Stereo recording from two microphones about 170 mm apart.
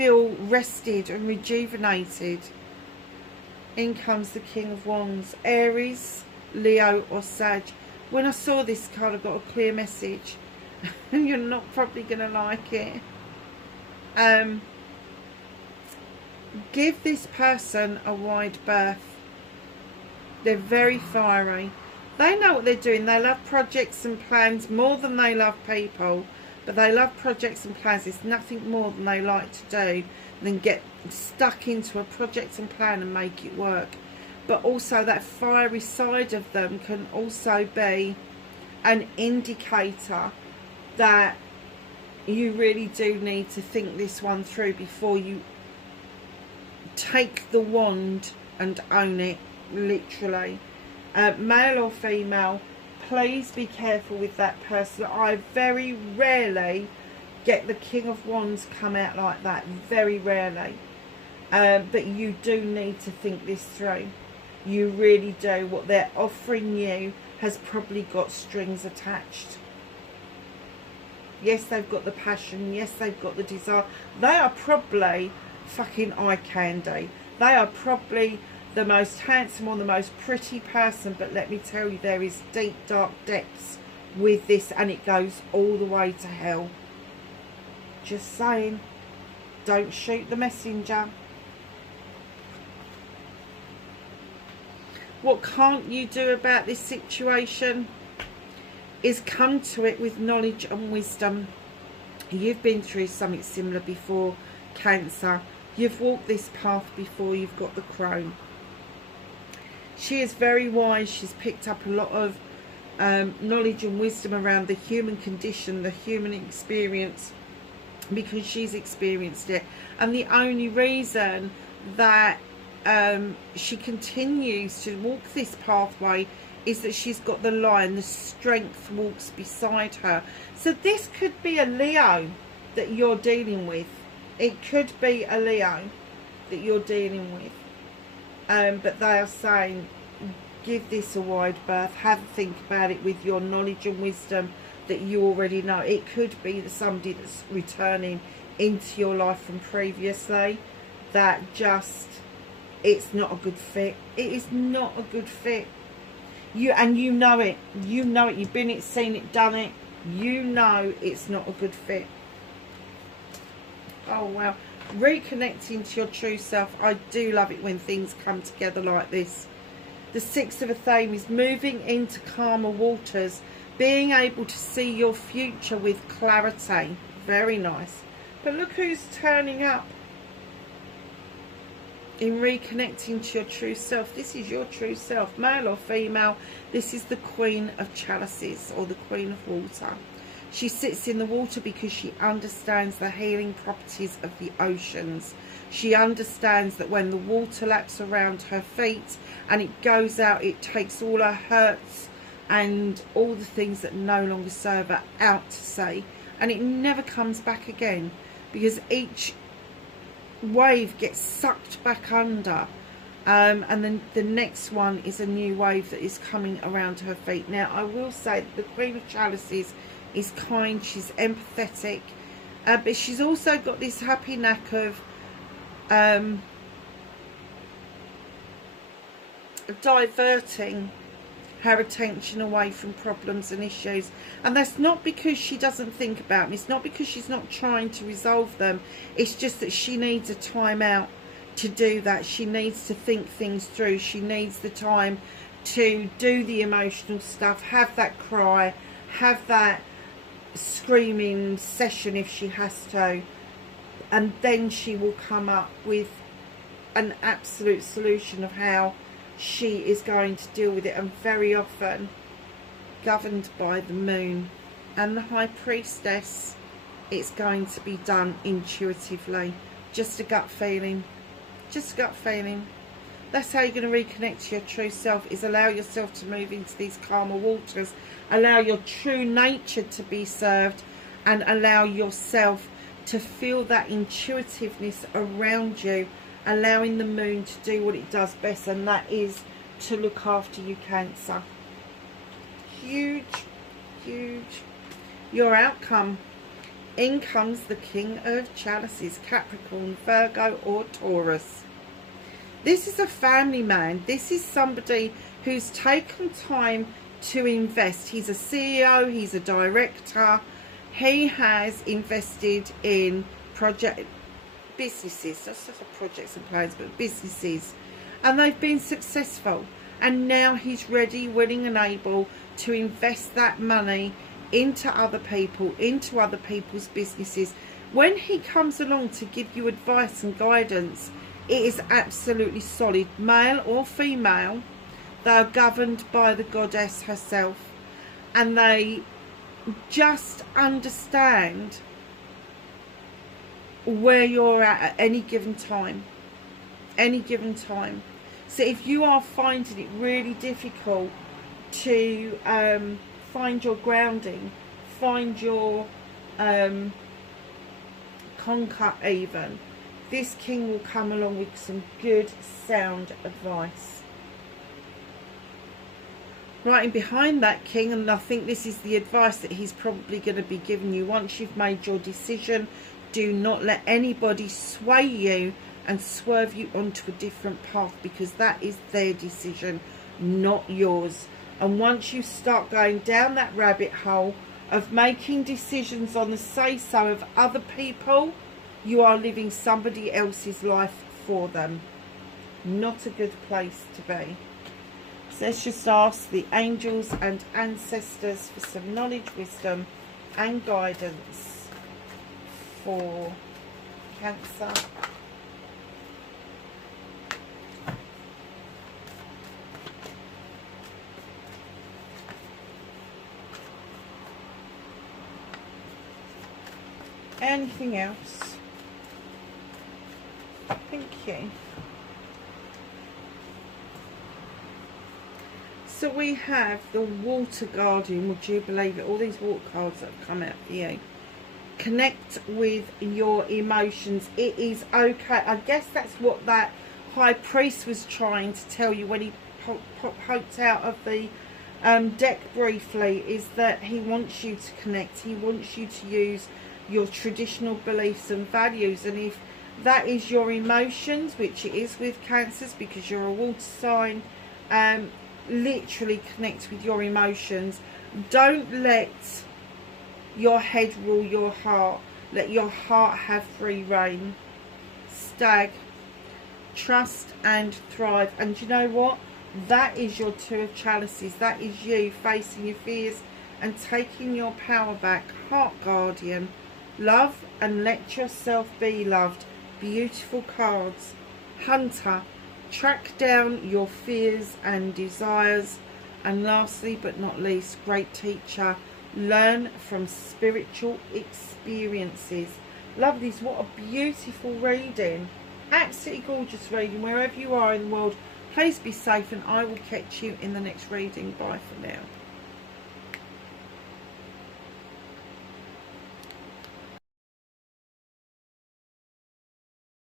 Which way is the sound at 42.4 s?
55° right (ahead or behind).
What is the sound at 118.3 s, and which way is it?
A woman's voice, 60° right (ahead or behind).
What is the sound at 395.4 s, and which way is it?
A woman's voice, 40° right (ahead or behind).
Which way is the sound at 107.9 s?
60° right (ahead or behind).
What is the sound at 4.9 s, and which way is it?
Speech, 35° right (ahead or behind).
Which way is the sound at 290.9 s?
50° right (ahead or behind).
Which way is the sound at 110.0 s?
55° right (ahead or behind).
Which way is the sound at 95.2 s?
60° right (ahead or behind).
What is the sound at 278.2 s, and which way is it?
A woman's voice, 55° right (ahead or behind).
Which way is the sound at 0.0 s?
55° right (ahead or behind).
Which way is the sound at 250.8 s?
50° right (ahead or behind).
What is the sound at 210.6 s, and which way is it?
Speech, 60° right (ahead or behind).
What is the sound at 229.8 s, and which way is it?
Speech, 60° right (ahead or behind).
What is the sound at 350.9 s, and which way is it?
A woman's voice, 45° right (ahead or behind).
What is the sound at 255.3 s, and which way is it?
Speech, 50° right (ahead or behind).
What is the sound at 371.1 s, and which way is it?
A woman's voice, 60° right (ahead or behind).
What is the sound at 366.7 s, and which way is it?
A woman's voice, 60° right (ahead or behind).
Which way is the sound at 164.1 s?
60° right (ahead or behind).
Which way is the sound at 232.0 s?
60° right (ahead or behind).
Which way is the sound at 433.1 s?
55° right (ahead or behind).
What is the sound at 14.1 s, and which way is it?
A woman's voice, 60° right (ahead or behind).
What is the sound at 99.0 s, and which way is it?
Speech, 60° right (ahead or behind).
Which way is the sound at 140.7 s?
50° right (ahead or behind).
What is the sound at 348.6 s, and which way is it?
A woman's voice, 60° right (ahead or behind).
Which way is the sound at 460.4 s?
55° right (ahead or behind).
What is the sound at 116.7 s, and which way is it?
A woman's voice, 60° right (ahead or behind).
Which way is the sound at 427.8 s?
60° right (ahead or behind).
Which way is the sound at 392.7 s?
35° right (ahead or behind).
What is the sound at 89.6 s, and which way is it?
Speech, 45° right (ahead or behind).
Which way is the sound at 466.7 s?
60° right (ahead or behind).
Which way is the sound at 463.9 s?
55° right (ahead or behind).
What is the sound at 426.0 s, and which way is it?
A woman's voice, 60° right (ahead or behind).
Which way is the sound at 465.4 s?
60° right (ahead or behind).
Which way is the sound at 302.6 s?
60° right (ahead or behind).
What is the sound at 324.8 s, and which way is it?
A woman's voice, 60° right (ahead or behind).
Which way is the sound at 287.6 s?
50° right (ahead or behind).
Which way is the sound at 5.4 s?
55° right (ahead or behind).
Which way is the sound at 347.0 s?
60° right (ahead or behind).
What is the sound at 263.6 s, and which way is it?
Speech, 60° right (ahead or behind).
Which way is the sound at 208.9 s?
60° right (ahead or behind).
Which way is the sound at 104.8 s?
60° right (ahead or behind).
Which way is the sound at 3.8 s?
55° right (ahead or behind).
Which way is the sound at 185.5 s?
55° right (ahead or behind).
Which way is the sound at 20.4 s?
60° right (ahead or behind).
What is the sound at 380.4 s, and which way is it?
A woman's voice, 60° right (ahead or behind).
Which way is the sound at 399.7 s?
45° right (ahead or behind).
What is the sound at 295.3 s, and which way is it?
A woman's voice, 60° right (ahead or behind).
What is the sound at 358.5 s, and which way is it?
A woman's voice, 55° right (ahead or behind).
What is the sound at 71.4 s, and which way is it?
Speech, 50° right (ahead or behind).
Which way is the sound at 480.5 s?
60° right (ahead or behind).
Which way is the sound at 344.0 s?
60° right (ahead or behind).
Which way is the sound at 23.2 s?
55° right (ahead or behind).